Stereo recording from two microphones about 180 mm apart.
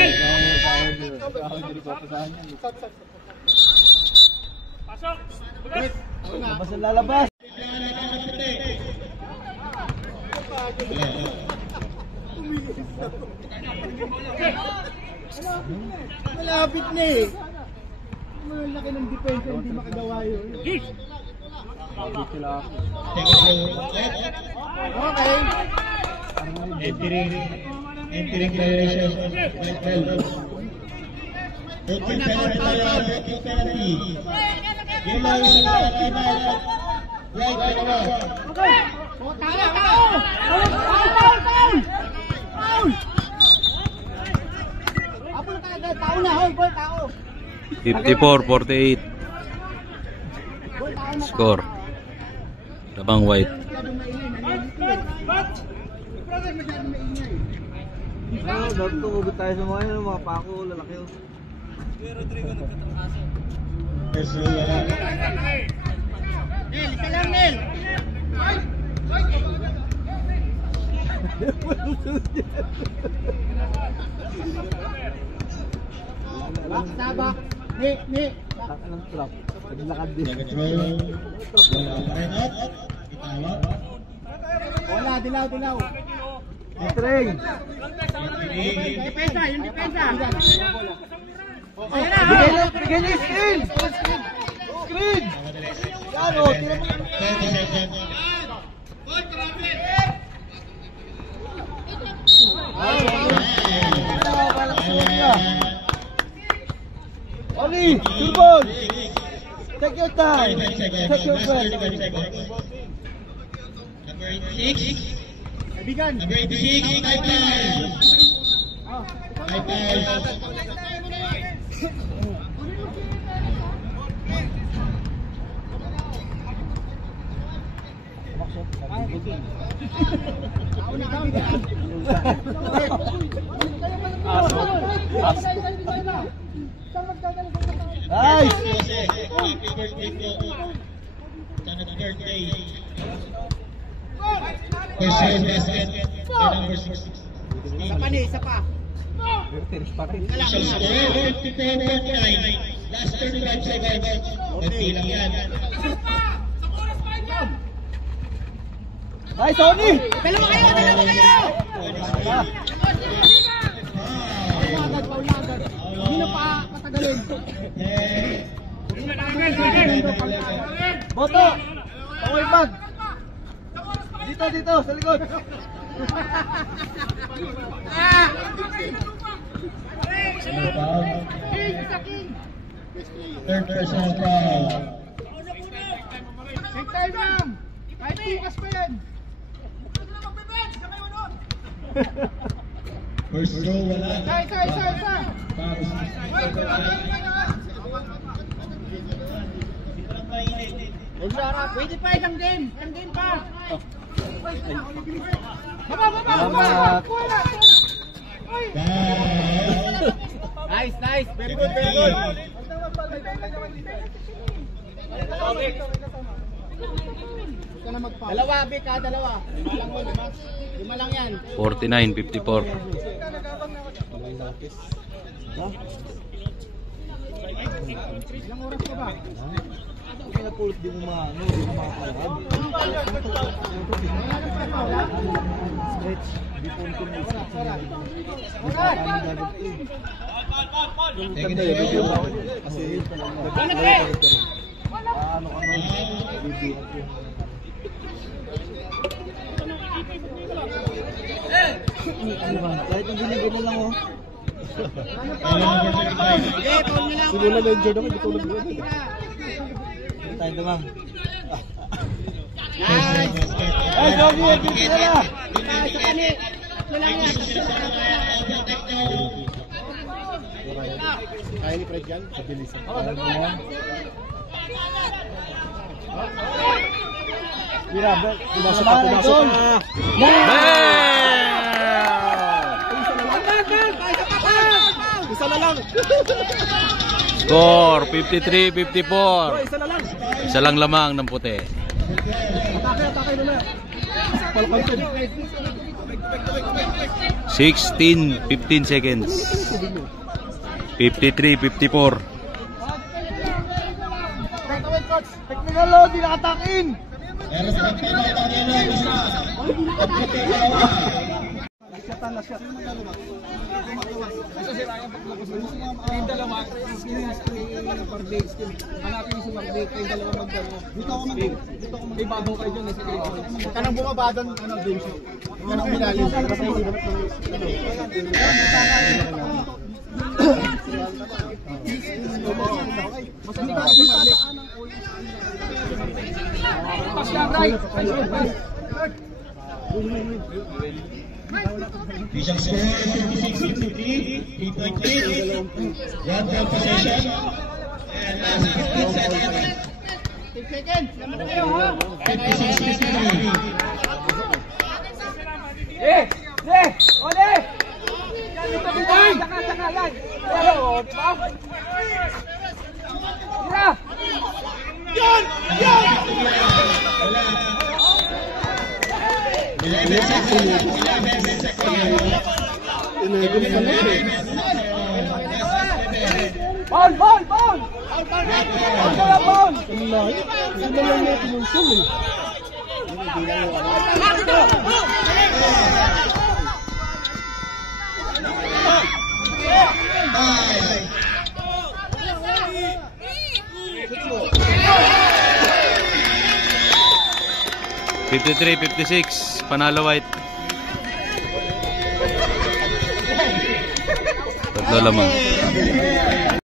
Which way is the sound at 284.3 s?
55° right (ahead or behind).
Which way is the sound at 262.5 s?
45° right (ahead or behind).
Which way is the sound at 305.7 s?
10° left (ahead or behind).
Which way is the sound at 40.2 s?
20° left (ahead or behind).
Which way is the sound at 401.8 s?
70° right (ahead or behind).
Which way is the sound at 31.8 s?
45° right (ahead or behind).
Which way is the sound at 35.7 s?
40° right (ahead or behind).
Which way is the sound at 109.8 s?
35° right (ahead or behind).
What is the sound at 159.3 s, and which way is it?
Speech, 40° right (ahead or behind).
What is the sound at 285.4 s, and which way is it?
Speech, 40° right (ahead or behind).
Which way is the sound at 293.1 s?
60° right (ahead or behind).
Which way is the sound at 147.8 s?
50° right (ahead or behind).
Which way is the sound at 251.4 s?
60° right (ahead or behind).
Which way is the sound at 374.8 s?
70° right (ahead or behind).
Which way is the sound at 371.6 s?
15° left (ahead or behind).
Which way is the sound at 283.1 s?
50° right (ahead or behind).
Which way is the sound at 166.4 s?
25° right (ahead or behind).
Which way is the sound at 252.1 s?
55° right (ahead or behind).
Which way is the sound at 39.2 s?
45° right (ahead or behind).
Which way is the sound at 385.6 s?
15° left (ahead or behind).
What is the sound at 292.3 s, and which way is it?
Speech, 40° right (ahead or behind).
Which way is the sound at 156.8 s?
65° right (ahead or behind).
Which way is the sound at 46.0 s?
20° right (ahead or behind).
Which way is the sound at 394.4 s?
65° right (ahead or behind).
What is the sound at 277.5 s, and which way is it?
Speech, 45° right (ahead or behind).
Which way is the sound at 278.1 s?
55° right (ahead or behind).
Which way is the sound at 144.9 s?
70° right (ahead or behind).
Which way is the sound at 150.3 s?
70° right (ahead or behind).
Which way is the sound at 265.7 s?
65° right (ahead or behind).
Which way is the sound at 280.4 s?
Centre (ahead or behind).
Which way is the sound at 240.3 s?
75° right (ahead or behind).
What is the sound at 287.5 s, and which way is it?
A man's voice, 5° right (ahead or behind).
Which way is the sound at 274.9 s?
50° right (ahead or behind).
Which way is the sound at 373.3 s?
60° right (ahead or behind).